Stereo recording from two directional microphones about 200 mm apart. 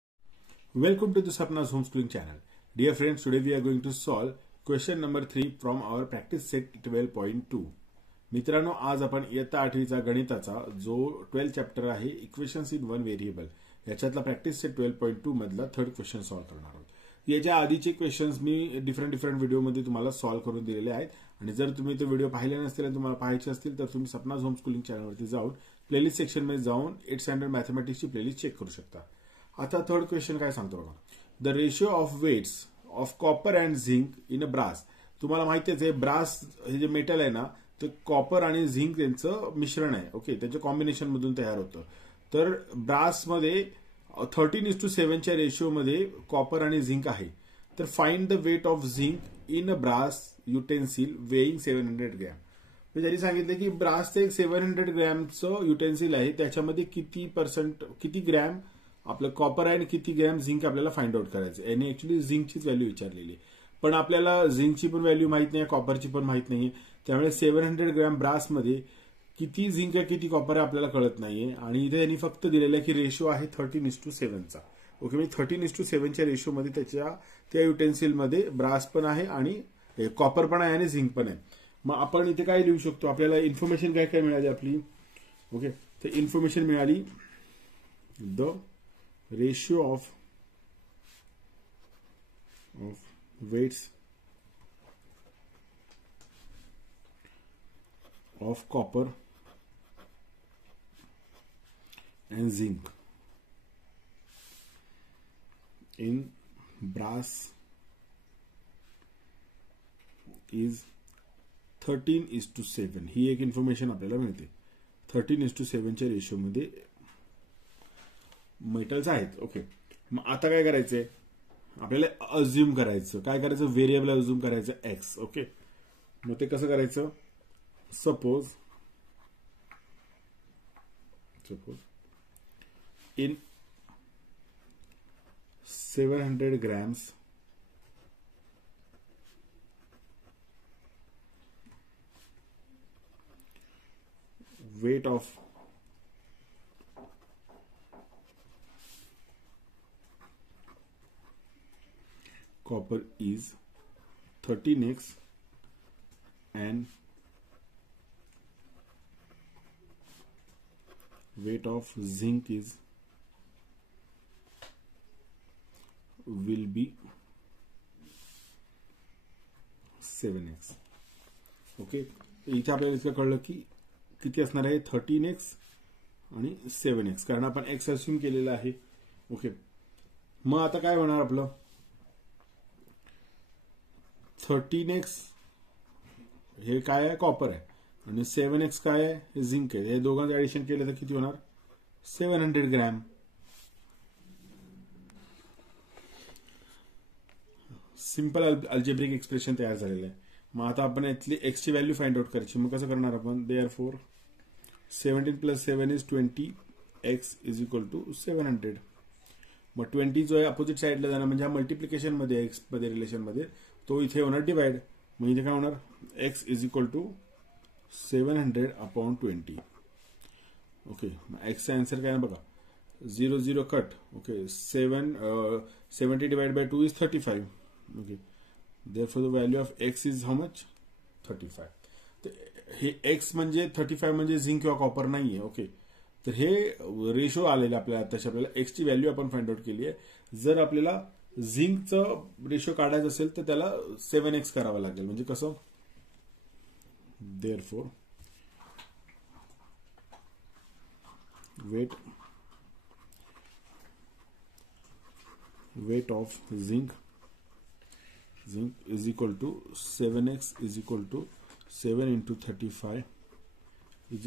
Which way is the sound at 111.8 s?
40° right (ahead or behind).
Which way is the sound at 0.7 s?
25° right (ahead or behind).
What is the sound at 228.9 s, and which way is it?
Speech, 35° right (ahead or behind).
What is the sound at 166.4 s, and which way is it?
Speech, 40° right (ahead or behind).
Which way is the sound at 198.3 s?
30° right (ahead or behind).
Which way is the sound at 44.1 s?
20° right (ahead or behind).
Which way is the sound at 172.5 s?
25° right (ahead or behind).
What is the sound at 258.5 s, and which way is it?
Speech, 35° right (ahead or behind).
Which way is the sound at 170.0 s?
40° right (ahead or behind).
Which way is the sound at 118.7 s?
25° right (ahead or behind).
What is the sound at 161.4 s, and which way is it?
Speech, 40° right (ahead or behind).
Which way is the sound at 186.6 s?
25° right (ahead or behind).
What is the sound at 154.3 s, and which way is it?
Speech, 40° right (ahead or behind).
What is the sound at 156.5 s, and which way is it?
Speech, 40° right (ahead or behind).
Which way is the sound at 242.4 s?
35° right (ahead or behind).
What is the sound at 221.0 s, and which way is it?
Speech, 35° right (ahead or behind).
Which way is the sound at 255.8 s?
40° right (ahead or behind).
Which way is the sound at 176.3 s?
35° right (ahead or behind).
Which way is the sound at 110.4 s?
40° right (ahead or behind).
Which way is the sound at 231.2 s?
25° right (ahead or behind).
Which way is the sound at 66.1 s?
25° right (ahead or behind).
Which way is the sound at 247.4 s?
40° right (ahead or behind).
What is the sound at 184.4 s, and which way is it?
Speech, 30° right (ahead or behind).